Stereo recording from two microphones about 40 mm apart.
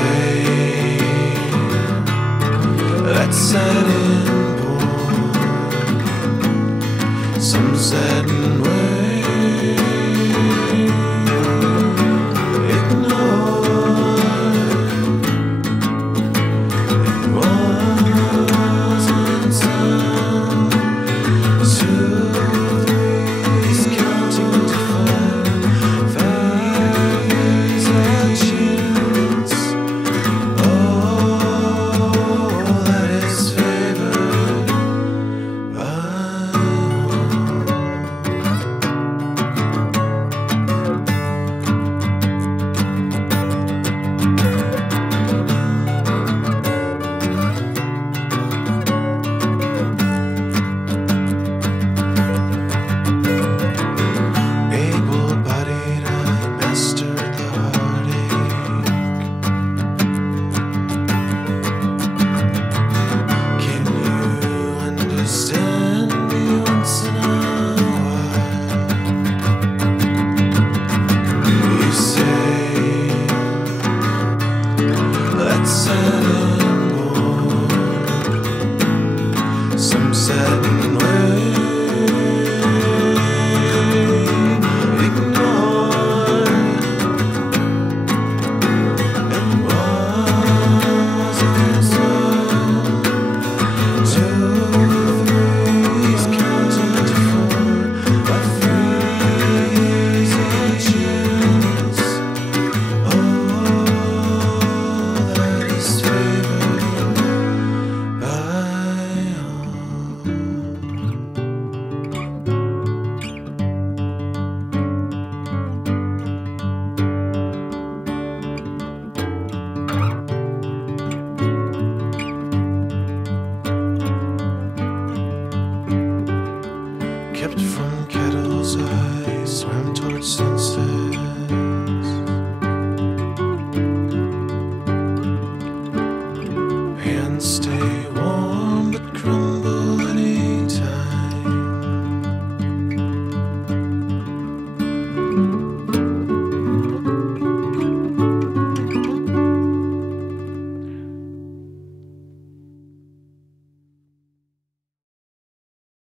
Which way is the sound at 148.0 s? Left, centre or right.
Left.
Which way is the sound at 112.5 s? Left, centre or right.
Centre.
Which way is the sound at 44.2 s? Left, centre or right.
Left.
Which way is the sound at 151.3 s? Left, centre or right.
Centre.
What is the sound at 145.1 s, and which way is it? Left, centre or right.
Music, left.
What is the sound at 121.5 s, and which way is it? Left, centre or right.
Music, left.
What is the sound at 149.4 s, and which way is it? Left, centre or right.
Music, left.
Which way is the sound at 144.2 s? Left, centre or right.
Left.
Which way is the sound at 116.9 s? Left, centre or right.
Left.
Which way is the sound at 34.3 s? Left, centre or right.
Centre.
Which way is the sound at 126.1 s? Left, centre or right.
Centre.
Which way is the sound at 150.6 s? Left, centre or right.
Centre.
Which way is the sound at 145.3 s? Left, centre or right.
Left.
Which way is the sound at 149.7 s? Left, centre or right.
Left.